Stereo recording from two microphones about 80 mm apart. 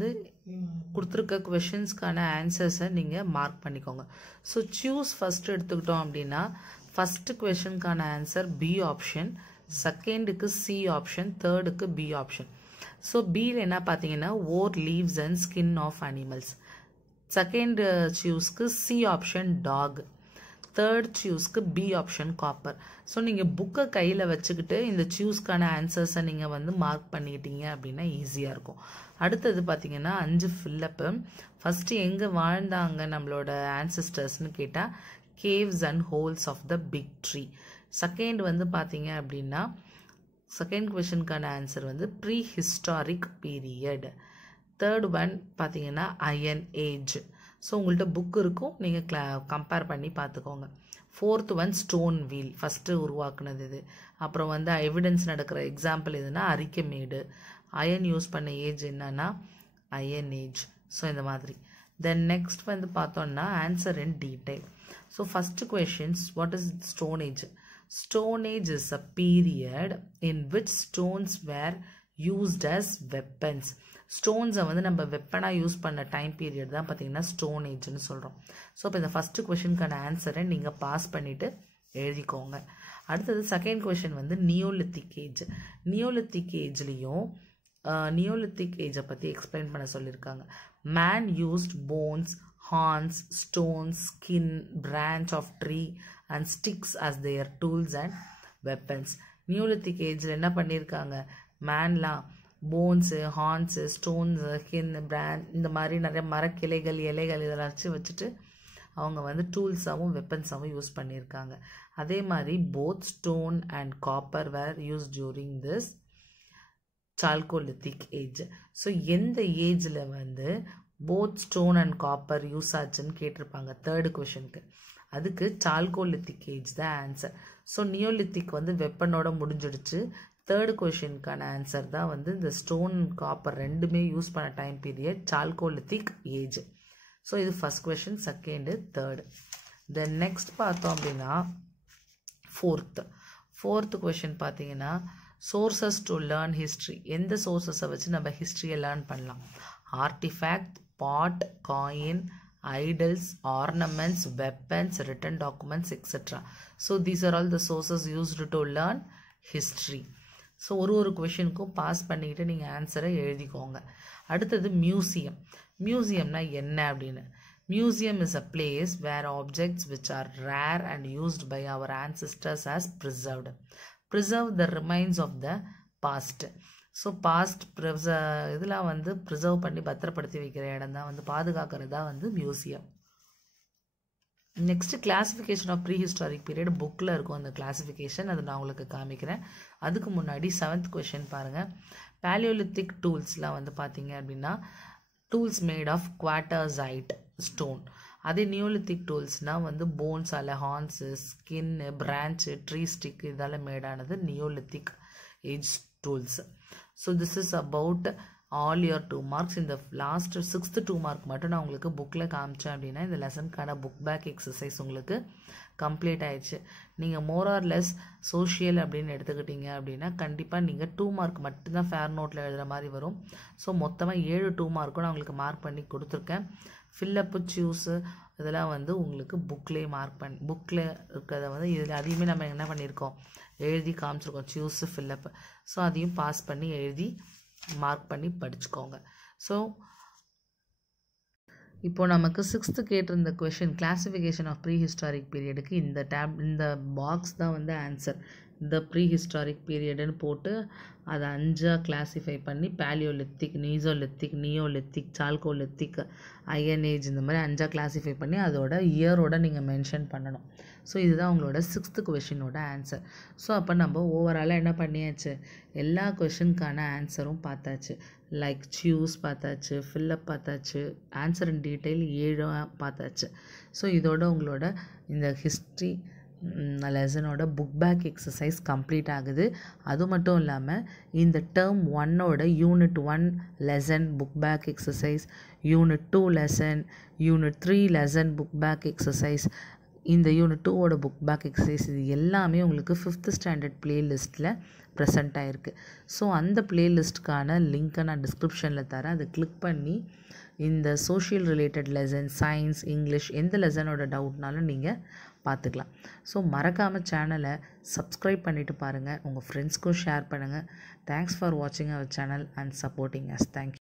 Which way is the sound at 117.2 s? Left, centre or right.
Right.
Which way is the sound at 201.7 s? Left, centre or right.
Centre.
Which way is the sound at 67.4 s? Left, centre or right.
Centre.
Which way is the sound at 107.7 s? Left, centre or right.
Centre.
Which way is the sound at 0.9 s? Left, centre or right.
Centre.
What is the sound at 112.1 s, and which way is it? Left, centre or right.
Speech, right.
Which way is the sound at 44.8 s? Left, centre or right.
Centre.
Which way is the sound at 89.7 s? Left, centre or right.
Right.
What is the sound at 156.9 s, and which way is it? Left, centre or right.
Speech, centre.